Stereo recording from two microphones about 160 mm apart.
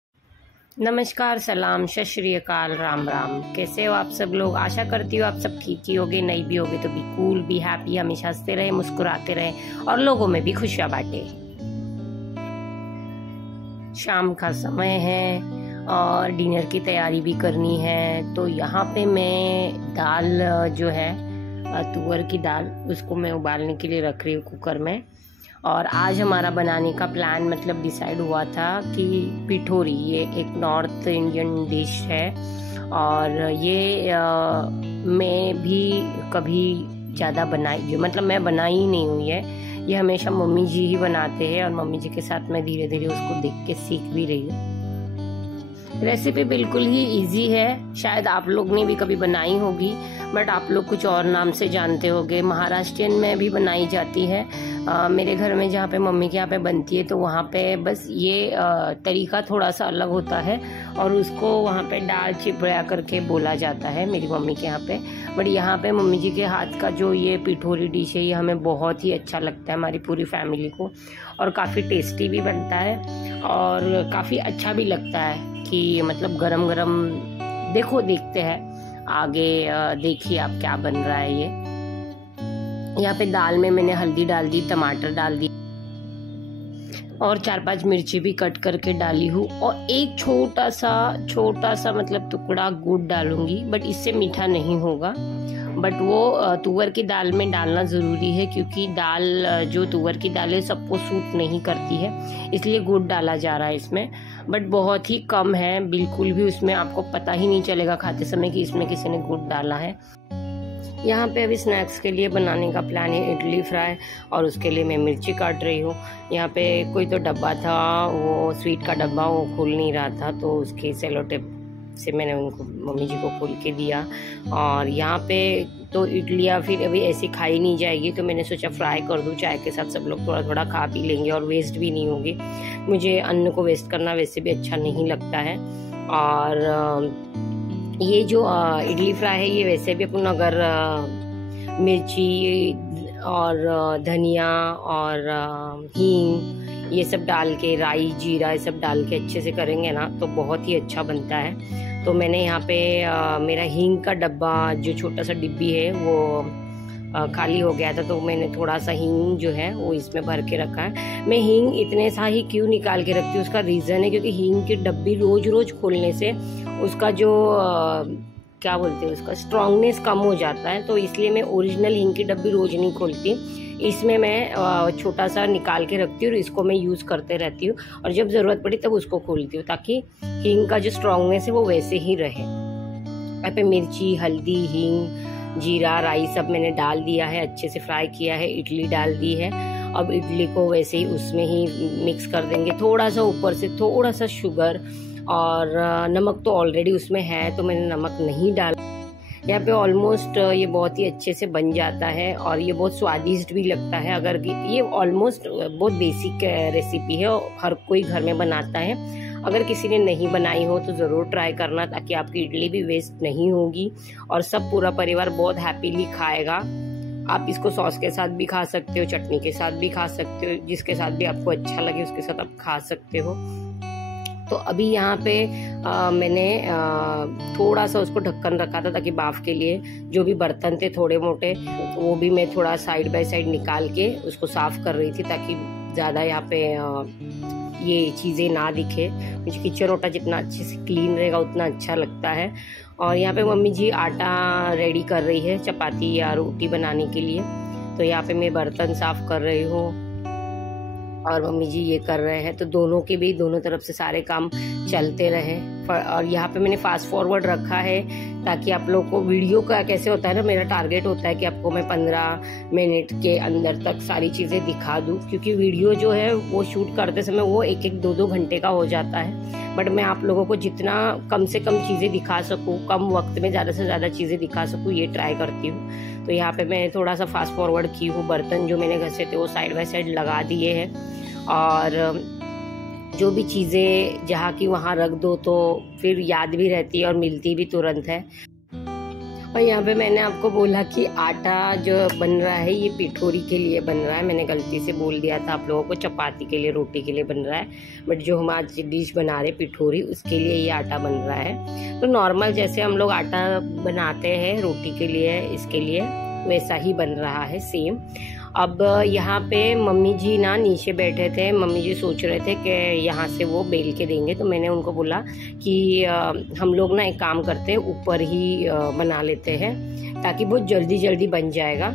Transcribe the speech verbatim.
नमस्कार, सलाम, सत श्री अकाल, राम राम। कैसे हो आप सब लोग? आशा करती हूँ आप सब ठीक ही होगे, नहीं भी होगे तो भी कूल, भी हैप्पी, हमेशा हंसते रहे, मुस्कुराते रहे और लोगों में भी खुशियाँ बांटे। शाम का समय है और डिनर की तैयारी भी करनी है, तो यहाँ पे मैं दाल जो है तुअर की दाल, उसको मैं उबालने के लिए रख रही हूँ कुकर में। और आज हमारा बनाने का प्लान मतलब डिसाइड हुआ था कि पिठोरी, ये एक नॉर्थ इंडियन डिश है और ये आ, मैं भी कभी ज़्यादा बनाई मतलब मैं बनाई ही नहीं हुई है, ये हमेशा मम्मी जी ही बनाते हैं और मम्मी जी के साथ मैं धीरे धीरे उसको देख के सीख भी रही हूँ। रेसिपी बिल्कुल ही इजी है, शायद आप लोग ने भी कभी बनाई होगी, बट आप लोग कुछ और नाम से जानते होंगे। महाराष्ट्रियन में भी बनाई जाती है, आ, मेरे घर में जहाँ पे मम्मी के यहाँ पे बनती है तो वहाँ पे बस ये आ, तरीका थोड़ा सा अलग होता है और उसको वहाँ पे दाल चिपड़ा करके बोला जाता है मेरी मम्मी के यहाँ पे। बट यहाँ पे मम्मी जी के हाथ का जो ये पिठोरी डिश है ये हमें बहुत ही अच्छा लगता है, हमारी पूरी फैमिली को, और काफ़ी टेस्टी भी बनता है और काफ़ी अच्छा भी लगता है कि मतलब गरम गरम। देखो देखते हैं आगे, देखिए आप क्या बन रहा है। ये यहाँ पे दाल में मैंने हल्दी डाल दी, टमाटर डाल दी और चार पांच मिर्ची भी कट करके डाली हूँ और एक छोटा सा छोटा सा मतलब टुकड़ा गुड़ डालूंगी, बट इससे मीठा नहीं होगा। बट वो तुअर की दाल में डालना ज़रूरी है क्योंकि दाल जो तुअर की दाल है सबको सूट नहीं करती है, इसलिए गुड़ डाला जा रहा है इसमें। बट बहुत ही कम है, बिल्कुल भी उसमें आपको पता ही नहीं चलेगा खाते समय कि इसमें किसी ने गुड़ डाला है। यहाँ पे अभी स्नैक्स के लिए बनाने का प्लान है इडली फ्राई, और उसके लिए मैं मिर्ची काट रही हूँ। यहाँ पे कोई तो डब्बा था, वो स्वीट का डब्बा, वो खुल नहीं रहा था तो उसके सेलो टेप से मैंने उनको मम्मी जी को खोल के दिया। और यहाँ पे तो इडलियाँ फिर अभी ऐसी खाई नहीं जाएगी तो मैंने सोचा फ्राई कर दूँ, चाय के साथ सब लोग थोड़ा थोड़ा खा पी लेंगे और वेस्ट भी नहीं होगी। मुझे अन्न को वेस्ट करना वैसे भी अच्छा नहीं लगता है। और ये जो इडली फ्राई है ये वैसे भी अपन अगर मिर्ची और धनिया और हींग ये सब डाल के, राई जीरा ये सब डाल के अच्छे से करेंगे ना तो बहुत ही अच्छा बनता है। तो मैंने यहाँ पे आ, मेरा हींग का डब्बा जो छोटा सा डिब्बी है वो आ, खाली हो गया था, तो मैंने थोड़ा सा हींग जो है वो इसमें भर के रखा है। मैं हींग इतने सा ही क्यों निकाल के रखती हूँ, उसका रीज़न है क्योंकि हींग की डब्बी रोज़ रोज़ खोलने से उसका जो आ, क्या बोलते हैं उसका स्ट्रॉन्गनेस कम हो जाता है, तो इसलिए मैं ओरिजिनल हींग की डब्बी रोज़ नहीं खोलती। इसमें मैं छोटा सा निकाल के रखती हूँ और इसको मैं यूज़ करते रहती हूँ, और जब ज़रूरत पड़ी तब उसको खोलती हूँ, ताकि हींग का जो स्ट्रॉन्गनेस है वो वैसे ही रहे। यहाँ पे मिर्ची, हल्दी, हींग, जीरा, राई सब मैंने डाल दिया है, अच्छे से फ्राई किया है, इडली डाल दी है। अब इडली को वैसे ही उसमें ही मिक्स कर देंगे। थोड़ा सा ऊपर से थोड़ा सा शुगर और नमक तो ऑलरेडी उसमें है, तो मैंने नमक नहीं डाला। यहाँ पे ऑलमोस्ट ये बहुत ही अच्छे से बन जाता है और ये बहुत स्वादिष्ट भी लगता है। अगर ये ऑलमोस्ट बहुत बेसिक रेसिपी है, हर कोई घर में बनाता है। अगर किसी ने नहीं बनाई हो तो ज़रूर ट्राई करना, ताकि आपकी इडली भी वेस्ट नहीं होगी और सब पूरा परिवार बहुत हैप्पीली खाएगा। आप इसको सॉस के साथ भी खा सकते हो, चटनी के साथ भी खा सकते हो, जिसके साथ भी आपको अच्छा लगे उसके साथ आप खा सकते हो। तो अभी यहाँ पे आ, मैंने आ, थोड़ा सा उसको ढक्कन रखा था, ताकि बाफ के लिए जो भी बर्तन थे थोड़े मोटे वो भी मैं थोड़ा साइड बाय साइड निकाल के उसको साफ़ कर रही थी, ताकि ज़्यादा यहाँ पे आ, ये चीज़ें ना दिखे। मुझे किचन ओटा जितना अच्छे से क्लीन रहेगा उतना अच्छा लगता है। और यहाँ पे मम्मी जी आटा रेडी कर रही है चपाती या रोटी बनाने के लिए, तो यहाँ पे मैं बर्तन साफ़ कर रही हूँ और मम्मी जी ये कर रहे हैं। तो दोनों के भी दोनों तरफ से सारे काम चलते रहे। और यहाँ पे मैंने फास्ट फॉरवर्ड रखा है, ताकि आप लोग को वीडियो का कैसे होता है ना, मेरा टारगेट होता है कि आपको मैं पंद्रह मिनट के अंदर तक सारी चीज़ें दिखा दूँ, क्योंकि वीडियो जो है वो शूट करते समय वो एक एक दो दो घंटे का हो जाता है। बट मैं आप लोगों को जितना कम से कम चीज़ें दिखा सकूँ, कम वक्त में ज़्यादा से ज़्यादा चीज़ें दिखा सकूँ, ये ट्राई करती हूँ। तो यहाँ पे मैं थोड़ा सा फास्ट फॉरवर्ड की हूँ। बर्तन जो मैंने घसे थे वो साइड बाय साइड लगा दिए हैं, और जो भी चीज़ें जहाँ की वहाँ रख दो तो फिर याद भी रहती है और मिलती भी तुरंत है। और यहाँ पे मैंने आपको बोला कि आटा जो बन रहा है ये पिठोरी के लिए बन रहा है। मैंने गलती से बोल दिया था आप लोगों को चपाती के लिए, रोटी के लिए बन रहा है, बट जो हम आज डिश बना रहे पिठोरी उसके लिए ये आटा बन रहा है। तो नॉर्मल जैसे हम लोग आटा बनाते हैं रोटी के लिए, इसके लिए वैसा ही बन रहा है सेम। अब यहाँ पे मम्मी जी ना नीचे बैठे थे, मम्मी जी सोच रहे थे कि यहाँ से वो बेल के देंगे, तो मैंने उनको बोला कि आ, हम लोग ना एक काम करते हैं ऊपर ही आ, बना लेते हैं, ताकि बहुत जल्दी जल्दी बन जाएगा।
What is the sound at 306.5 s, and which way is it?
Speech, 15° left (ahead or behind).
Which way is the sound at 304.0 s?
10° left (ahead or behind).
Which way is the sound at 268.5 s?
15° left (ahead or behind).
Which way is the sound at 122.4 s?
Centre (ahead or behind).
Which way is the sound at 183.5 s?
Centre (ahead or behind).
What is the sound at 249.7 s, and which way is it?
Speech, centre (ahead or behind).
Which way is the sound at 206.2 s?
15° left (ahead or behind).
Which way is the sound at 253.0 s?
15° left (ahead or behind).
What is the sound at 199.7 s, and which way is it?
Speech, 20° left (ahead or behind).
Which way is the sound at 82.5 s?
Centre (ahead or behind).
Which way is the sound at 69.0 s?
20° left (ahead or behind).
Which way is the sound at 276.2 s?
15° left (ahead or behind).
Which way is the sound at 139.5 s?
Centre (ahead or behind).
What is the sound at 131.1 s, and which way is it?
Speech, centre (ahead or behind).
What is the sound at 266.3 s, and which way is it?
Speech, centre (ahead or behind).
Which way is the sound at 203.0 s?
20° left (ahead or behind).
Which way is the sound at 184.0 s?
Centre (ahead or behind).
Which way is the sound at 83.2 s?
20° left (ahead or behind).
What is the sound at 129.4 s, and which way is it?
Speech, 20° left (ahead or behind).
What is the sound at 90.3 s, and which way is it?
Music, centre (ahead or behind).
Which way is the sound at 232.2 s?
20° left (ahead or behind).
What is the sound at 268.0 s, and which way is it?
Speech, centre (ahead or behind).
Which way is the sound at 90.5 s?
25° left (ahead or behind).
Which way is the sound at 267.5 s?
20° left (ahead or behind).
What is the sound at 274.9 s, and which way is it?
Speech, 15° left (ahead or behind).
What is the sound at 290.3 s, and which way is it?
Speech, centre (ahead or behind).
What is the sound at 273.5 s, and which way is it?
Speech, 15° left (ahead or behind).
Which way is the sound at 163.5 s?
15° left (ahead or behind).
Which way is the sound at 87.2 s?
25° left (ahead or behind).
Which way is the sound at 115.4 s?
5° left (ahead or behind).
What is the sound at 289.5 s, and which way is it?
Speech, 25° left (ahead or behind).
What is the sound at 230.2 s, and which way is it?
Speech, 15° left (ahead or behind).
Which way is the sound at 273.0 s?
Centre (ahead or behind).